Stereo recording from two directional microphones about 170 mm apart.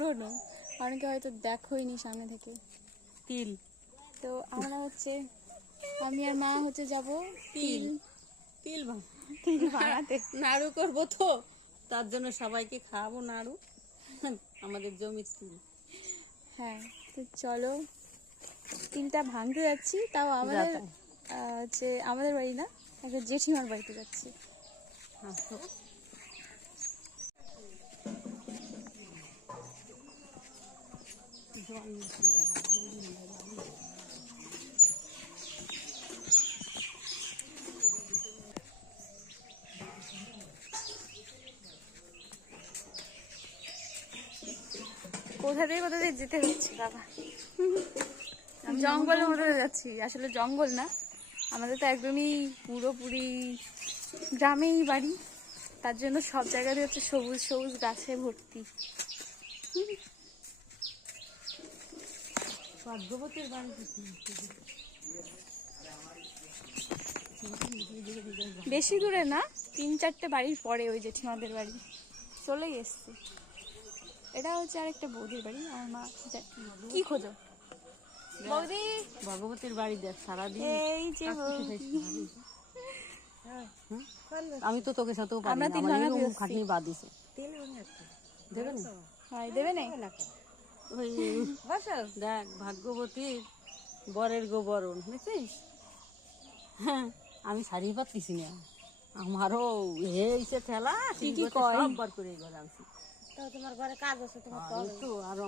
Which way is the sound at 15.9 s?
30° right (ahead or behind).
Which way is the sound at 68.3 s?
10° right (ahead or behind).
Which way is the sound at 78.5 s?
10° right (ahead or behind).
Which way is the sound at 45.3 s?
5° right (ahead or behind).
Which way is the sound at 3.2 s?
10° left (ahead or behind).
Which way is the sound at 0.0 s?
25° right (ahead or behind).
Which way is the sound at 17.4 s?
25° right (ahead or behind).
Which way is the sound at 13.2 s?
20° right (ahead or behind).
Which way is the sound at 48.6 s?
5° right (ahead or behind).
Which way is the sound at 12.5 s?
40° right (ahead or behind).